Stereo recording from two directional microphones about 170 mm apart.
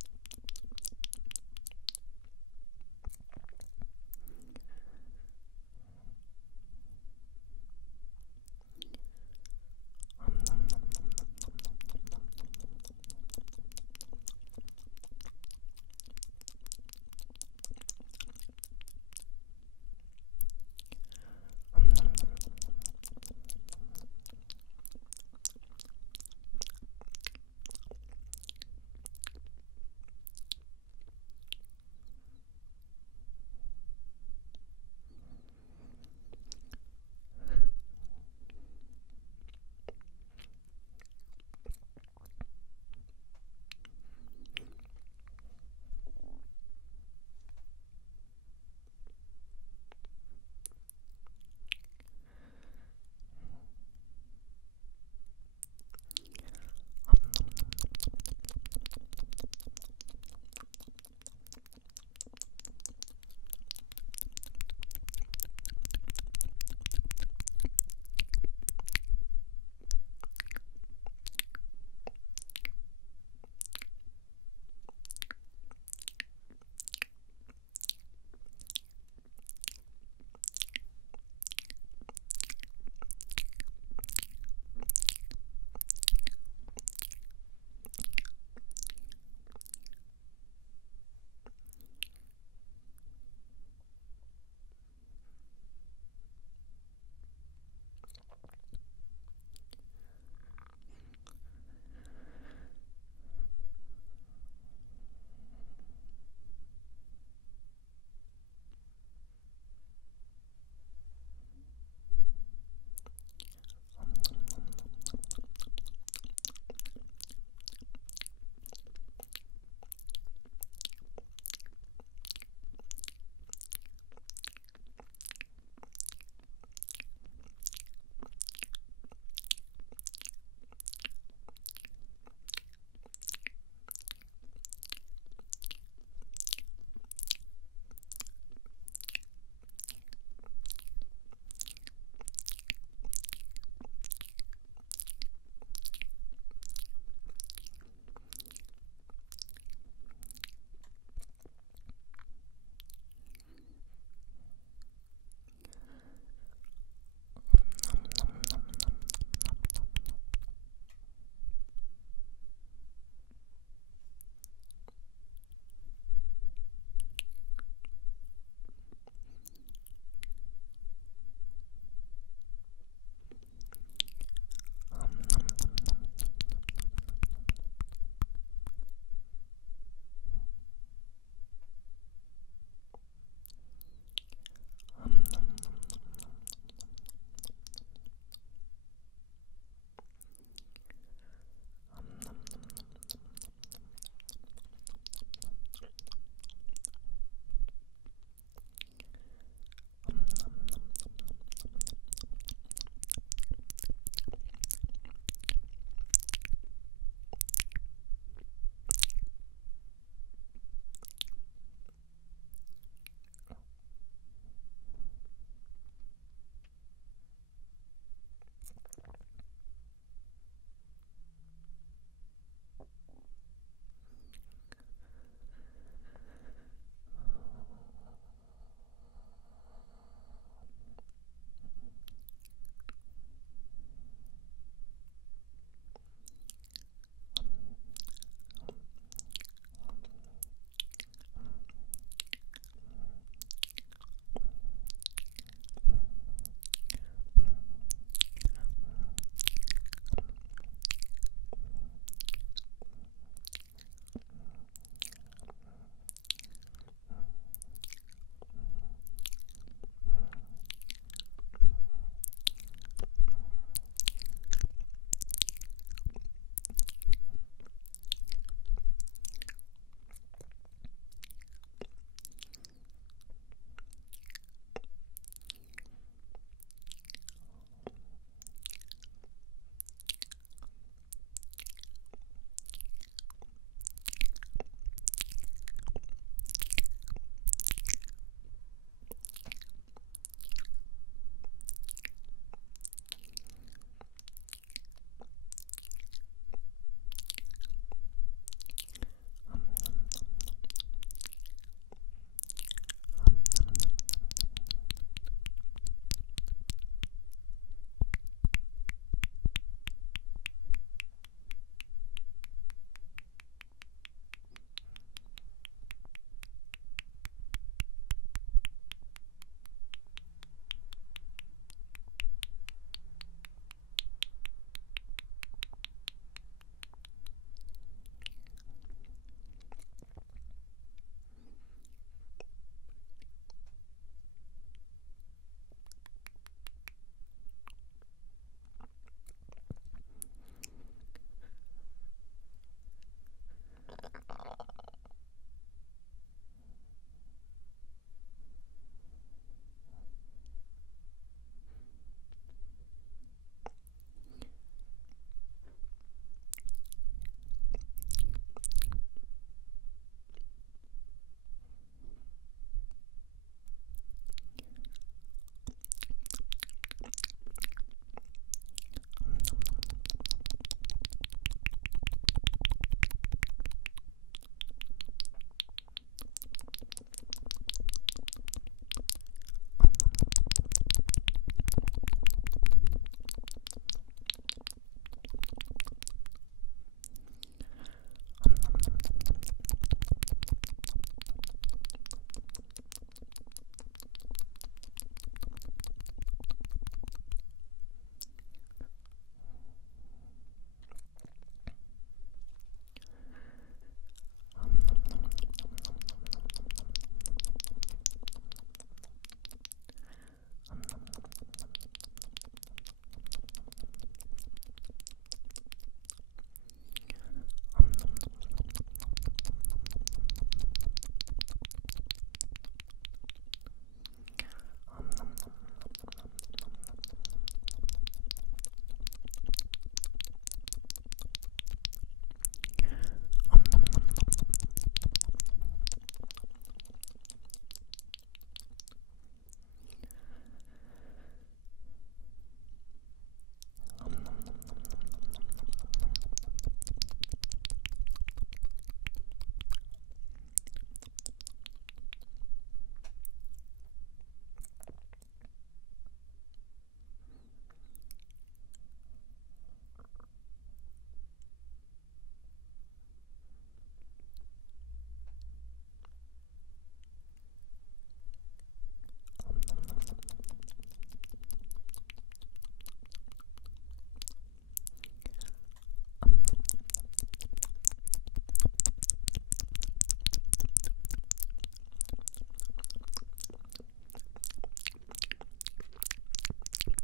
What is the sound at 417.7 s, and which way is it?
Chewing, 55° right (ahead or behind).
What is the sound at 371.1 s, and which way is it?
Finger snapping, 60° right (ahead or behind).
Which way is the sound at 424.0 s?
15° right (ahead or behind).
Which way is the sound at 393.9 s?
25° left (ahead or behind).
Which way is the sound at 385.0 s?
30° right (ahead or behind).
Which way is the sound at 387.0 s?
35° right (ahead or behind).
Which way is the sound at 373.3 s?
55° right (ahead or behind).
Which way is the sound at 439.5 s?
5° left (ahead or behind).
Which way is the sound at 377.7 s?
40° left (ahead or behind).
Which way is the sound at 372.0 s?
70° right (ahead or behind).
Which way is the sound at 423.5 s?
35° right (ahead or behind).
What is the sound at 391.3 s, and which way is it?
Computer keyboard, 25° right (ahead or behind).